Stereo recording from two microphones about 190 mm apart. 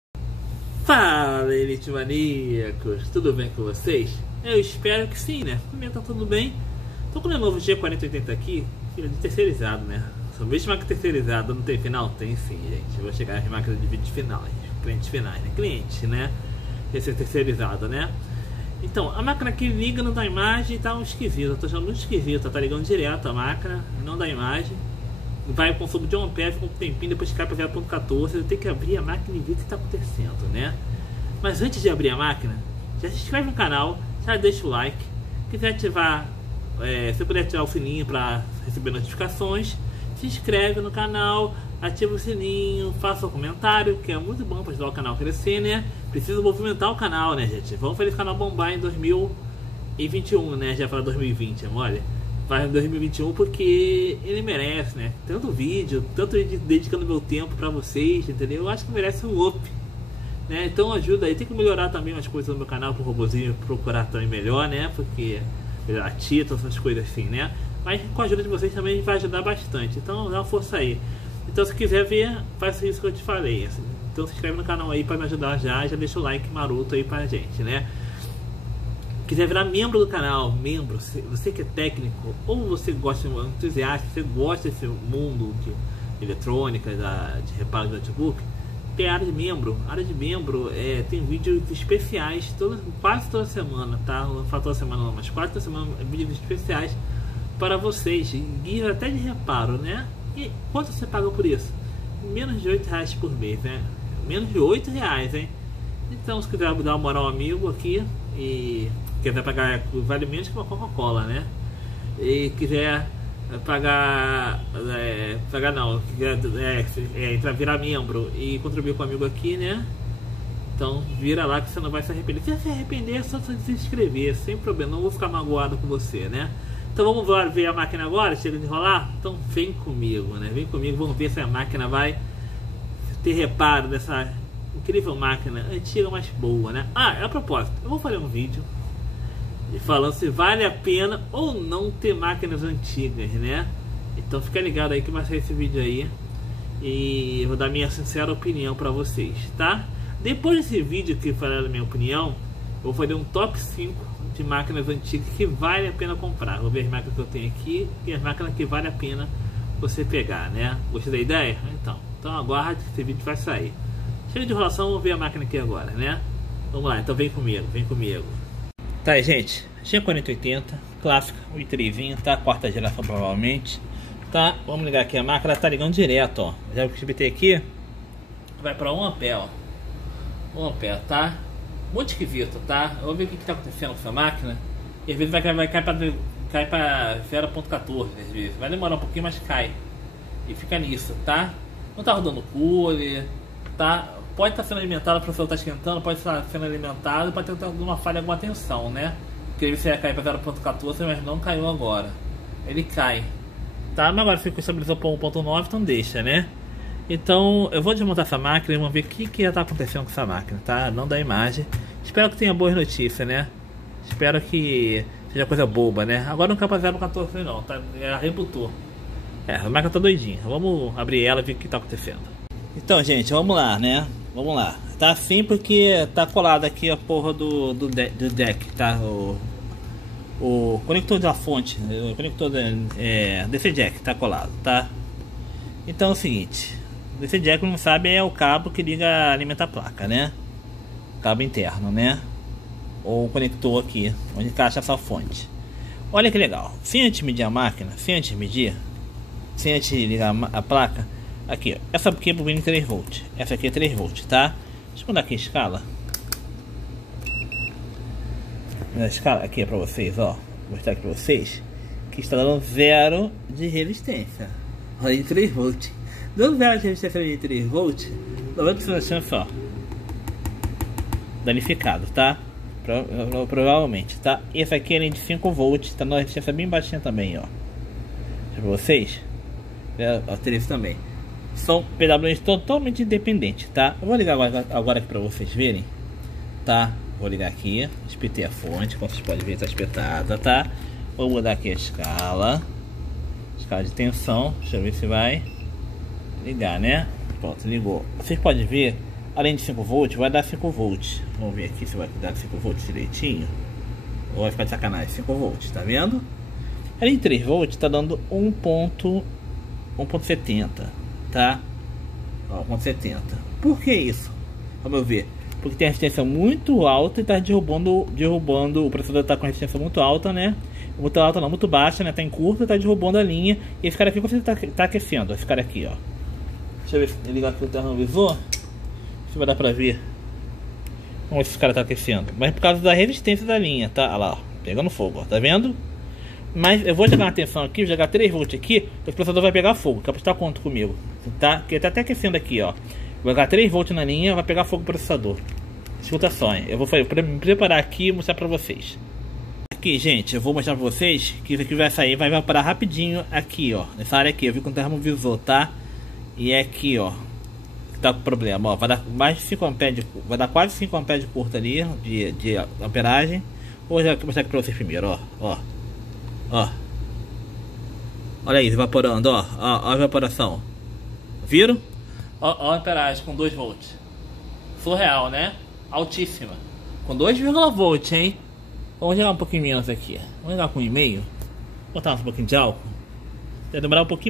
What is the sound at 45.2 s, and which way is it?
Speech, 5° right (ahead or behind).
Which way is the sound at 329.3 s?
25° right (ahead or behind).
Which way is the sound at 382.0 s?
45° right (ahead or behind).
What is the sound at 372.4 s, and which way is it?
A man's voice, 20° right (ahead or behind).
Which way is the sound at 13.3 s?
Centre (ahead or behind).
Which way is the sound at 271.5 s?
10° right (ahead or behind).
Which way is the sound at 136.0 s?
5° right (ahead or behind).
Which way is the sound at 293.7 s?
10° left (ahead or behind).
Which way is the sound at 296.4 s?
Centre (ahead or behind).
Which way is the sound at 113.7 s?
5° right (ahead or behind).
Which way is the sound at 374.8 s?
20° right (ahead or behind).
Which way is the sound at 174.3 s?
35° right (ahead or behind).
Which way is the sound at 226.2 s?
20° right (ahead or behind).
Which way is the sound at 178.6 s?
10° right (ahead or behind).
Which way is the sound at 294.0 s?
10° left (ahead or behind).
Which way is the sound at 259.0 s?
15° right (ahead or behind).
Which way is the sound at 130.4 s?
5° right (ahead or behind).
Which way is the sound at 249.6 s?
15° right (ahead or behind).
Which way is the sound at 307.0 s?
Centre (ahead or behind).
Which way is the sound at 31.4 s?
Centre (ahead or behind).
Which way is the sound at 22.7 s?
5° right (ahead or behind).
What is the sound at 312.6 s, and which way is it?
Speech, 15° right (ahead or behind).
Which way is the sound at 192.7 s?
20° right (ahead or behind).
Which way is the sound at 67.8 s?
5° right (ahead or behind).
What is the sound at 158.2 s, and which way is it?
A man's voice, 5° right (ahead or behind).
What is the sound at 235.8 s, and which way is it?
A man's voice, 15° right (ahead or behind).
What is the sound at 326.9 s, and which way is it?
A man's voice, 30° right (ahead or behind).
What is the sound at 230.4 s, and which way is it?
Speech, 25° right (ahead or behind).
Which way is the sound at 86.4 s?
5° right (ahead or behind).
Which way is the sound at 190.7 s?
15° right (ahead or behind).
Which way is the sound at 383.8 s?
40° right (ahead or behind).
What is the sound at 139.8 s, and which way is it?
A man's voice, 5° right (ahead or behind).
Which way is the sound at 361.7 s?
5° right (ahead or behind).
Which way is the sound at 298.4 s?
5° right (ahead or behind).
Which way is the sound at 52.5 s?
5° right (ahead or behind).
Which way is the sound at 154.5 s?
5° right (ahead or behind).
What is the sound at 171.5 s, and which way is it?
Speech, 5° right (ahead or behind).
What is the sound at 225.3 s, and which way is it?
Speech, 20° right (ahead or behind).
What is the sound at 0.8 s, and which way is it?
Speech, centre (ahead or behind).